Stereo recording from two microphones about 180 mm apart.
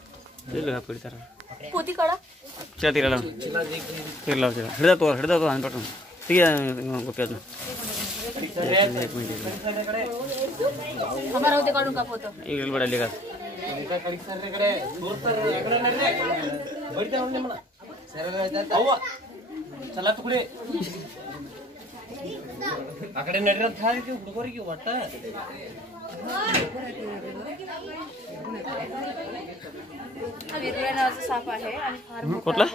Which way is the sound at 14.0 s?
20° right (ahead or behind).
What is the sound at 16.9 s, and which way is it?
Speech, 25° right (ahead or behind).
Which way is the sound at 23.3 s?
45° right (ahead or behind).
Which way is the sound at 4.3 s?
Centre (ahead or behind).